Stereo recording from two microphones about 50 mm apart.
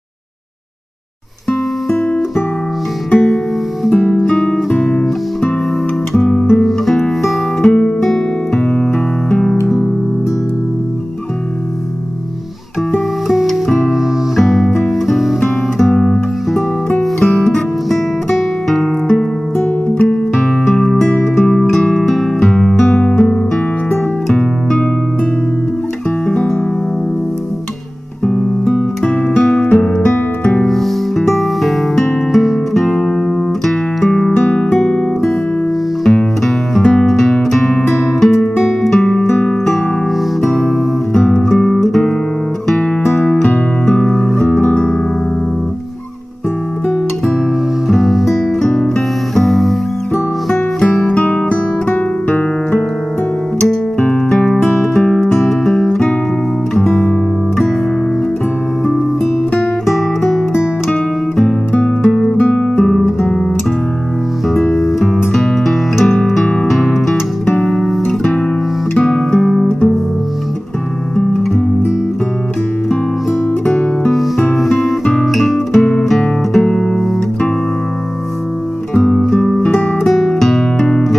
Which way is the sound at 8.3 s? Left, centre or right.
Centre.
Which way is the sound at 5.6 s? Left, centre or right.
Centre.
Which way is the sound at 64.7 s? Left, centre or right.
Centre.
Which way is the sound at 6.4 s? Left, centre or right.
Centre.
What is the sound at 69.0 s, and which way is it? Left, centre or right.
Music, left.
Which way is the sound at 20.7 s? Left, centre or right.
Centre.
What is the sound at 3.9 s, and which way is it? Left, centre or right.
Music, centre.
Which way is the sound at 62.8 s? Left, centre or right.
Centre.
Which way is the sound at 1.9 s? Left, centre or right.
Left.